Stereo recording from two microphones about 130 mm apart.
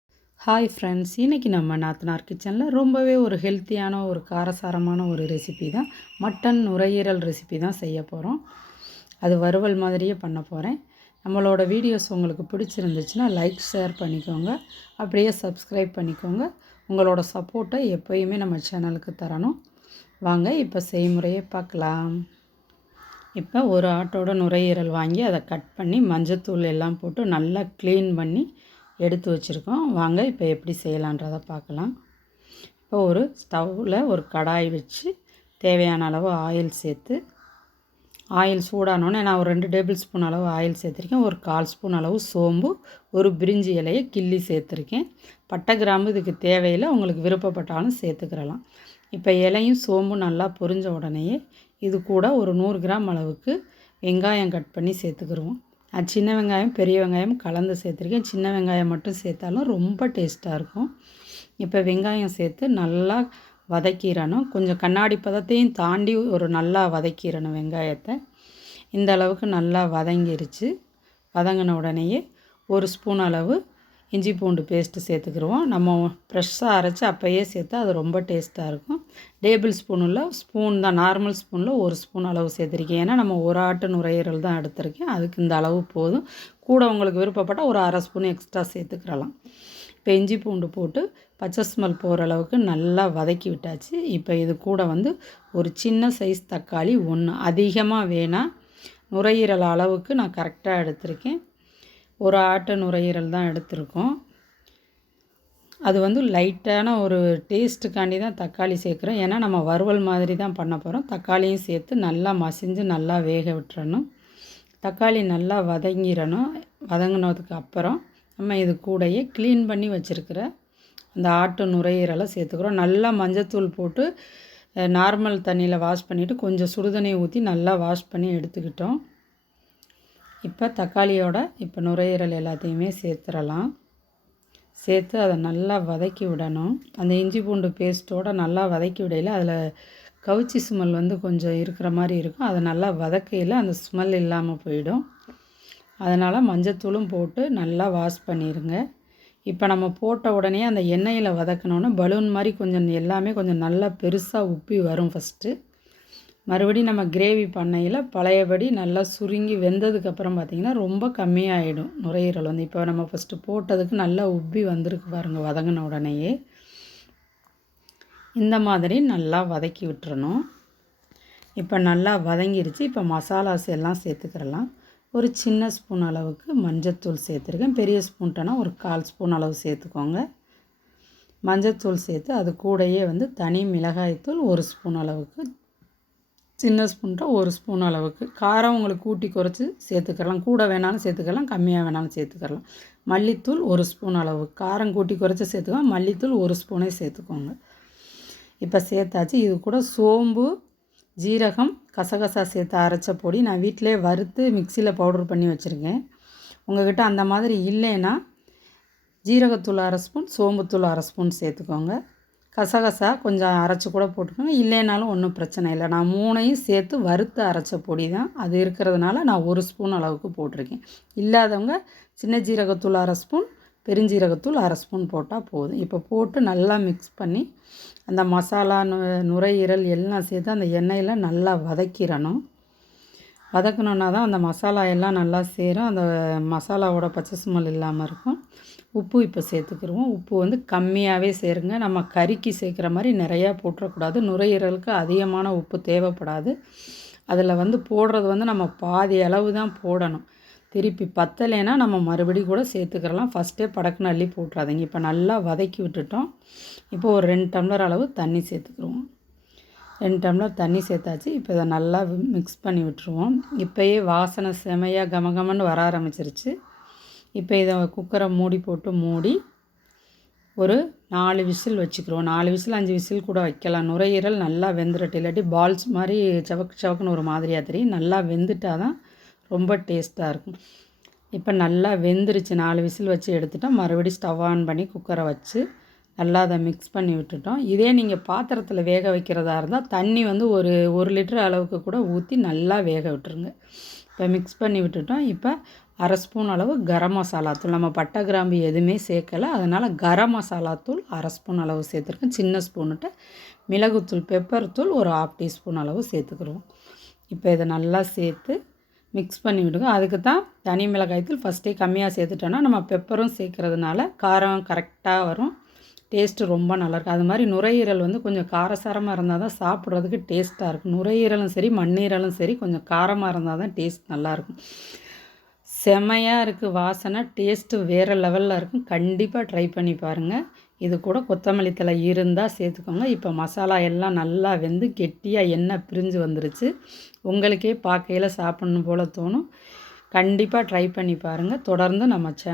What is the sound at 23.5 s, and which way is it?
Speech, 10° left (ahead or behind).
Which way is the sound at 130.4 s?
15° left (ahead or behind).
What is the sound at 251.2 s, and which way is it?
Speech, 10° left (ahead or behind).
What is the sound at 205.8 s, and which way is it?
Speech, 25° left (ahead or behind).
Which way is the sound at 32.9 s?
15° left (ahead or behind).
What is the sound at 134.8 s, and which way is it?
Speech, 10° left (ahead or behind).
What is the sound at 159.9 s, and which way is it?
Speech, 10° left (ahead or behind).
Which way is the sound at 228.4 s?
15° left (ahead or behind).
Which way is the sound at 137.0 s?
15° left (ahead or behind).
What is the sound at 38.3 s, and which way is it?
Speech, 10° left (ahead or behind).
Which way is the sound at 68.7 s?
5° left (ahead or behind).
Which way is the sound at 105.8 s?
5° left (ahead or behind).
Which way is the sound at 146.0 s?
10° left (ahead or behind).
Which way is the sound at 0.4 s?
15° left (ahead or behind).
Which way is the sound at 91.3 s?
5° left (ahead or behind).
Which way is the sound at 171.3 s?
15° left (ahead or behind).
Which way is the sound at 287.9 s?
10° left (ahead or behind).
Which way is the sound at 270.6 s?
10° left (ahead or behind).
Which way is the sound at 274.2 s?
5° left (ahead or behind).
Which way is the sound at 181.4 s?
20° left (ahead or behind).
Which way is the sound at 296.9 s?
5° left (ahead or behind).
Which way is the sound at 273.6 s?
5° left (ahead or behind).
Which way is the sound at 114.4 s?
Centre (ahead or behind).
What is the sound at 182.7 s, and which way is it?
Speech, 20° left (ahead or behind).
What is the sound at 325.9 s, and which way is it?
Speech, 10° left (ahead or behind).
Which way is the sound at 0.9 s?
5° left (ahead or behind).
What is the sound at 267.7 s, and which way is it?
Speech, 5° left (ahead or behind).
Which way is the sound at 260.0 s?
15° left (ahead or behind).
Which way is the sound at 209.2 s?
20° left (ahead or behind).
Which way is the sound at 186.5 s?
20° left (ahead or behind).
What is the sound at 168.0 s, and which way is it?
Speech, 5° left (ahead or behind).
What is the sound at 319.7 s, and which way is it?
Speech, 10° left (ahead or behind).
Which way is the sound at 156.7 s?
10° left (ahead or behind).